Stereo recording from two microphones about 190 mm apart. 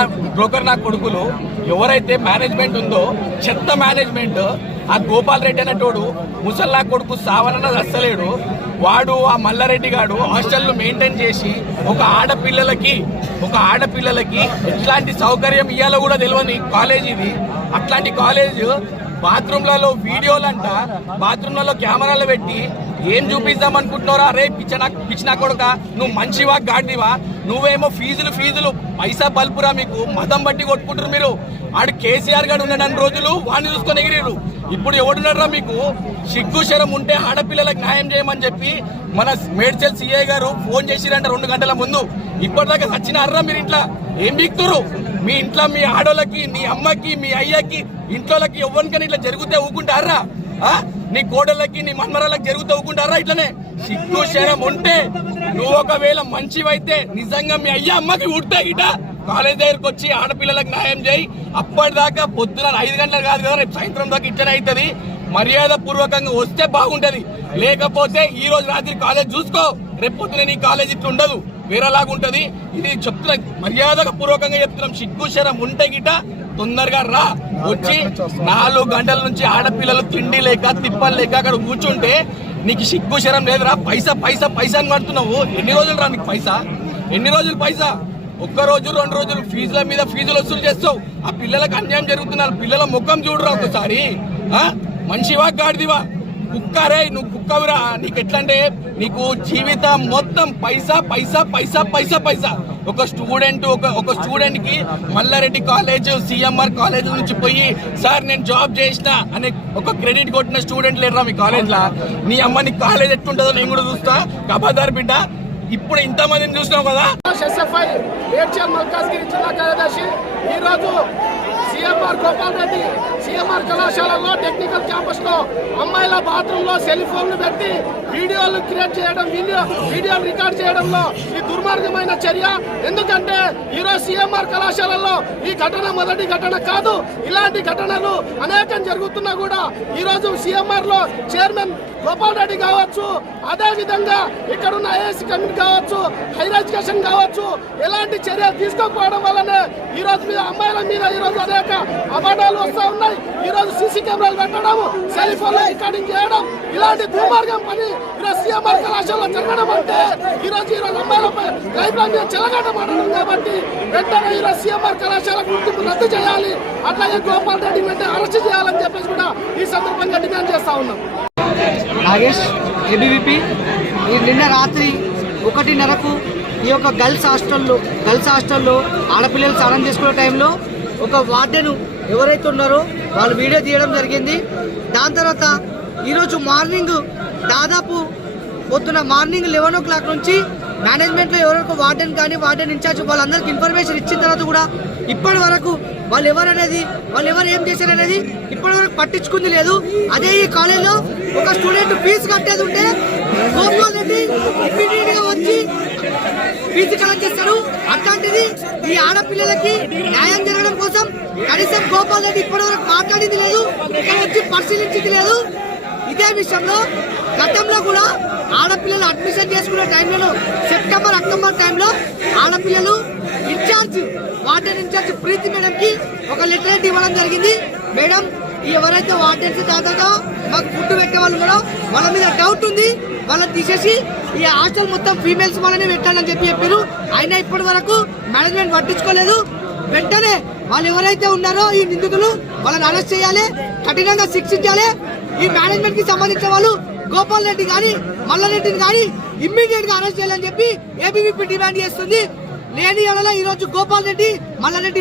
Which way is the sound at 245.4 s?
20° left (ahead or behind).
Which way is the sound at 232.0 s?
30° left (ahead or behind).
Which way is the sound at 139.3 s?
Centre (ahead or behind).